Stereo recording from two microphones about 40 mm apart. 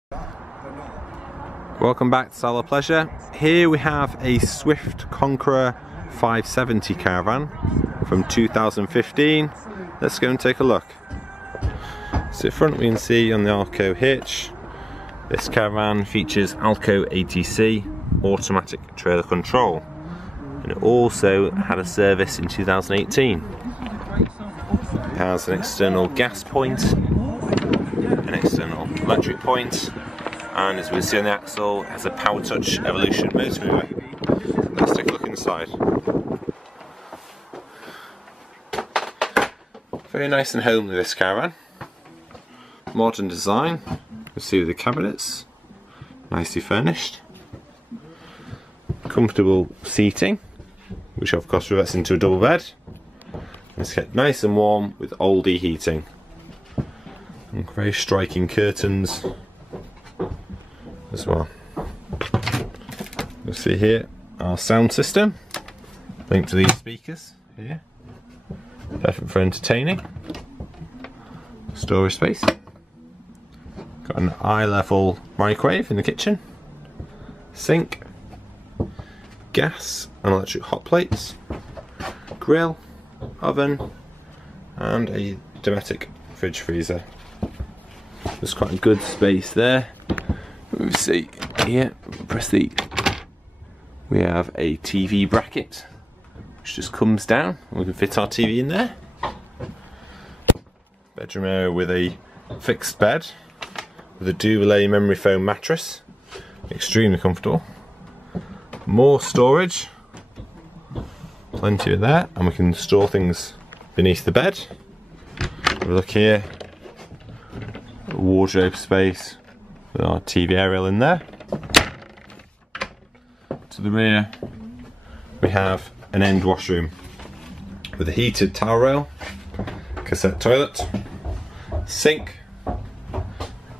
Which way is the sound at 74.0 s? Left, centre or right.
Centre.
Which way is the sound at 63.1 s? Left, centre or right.
Centre.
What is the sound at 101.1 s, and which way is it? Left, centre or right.
Speech, centre.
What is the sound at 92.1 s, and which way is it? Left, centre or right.
Door, centre.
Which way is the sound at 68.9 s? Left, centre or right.
Centre.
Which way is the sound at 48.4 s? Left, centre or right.
Centre.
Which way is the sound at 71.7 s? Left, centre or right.
Centre.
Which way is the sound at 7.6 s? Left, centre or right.
Right.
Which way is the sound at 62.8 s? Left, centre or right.
Centre.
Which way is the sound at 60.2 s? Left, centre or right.
Centre.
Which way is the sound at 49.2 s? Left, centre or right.
Right.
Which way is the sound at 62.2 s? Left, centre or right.
Centre.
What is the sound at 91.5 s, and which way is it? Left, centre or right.
Power windows, centre.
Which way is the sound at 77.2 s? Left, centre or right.
Centre.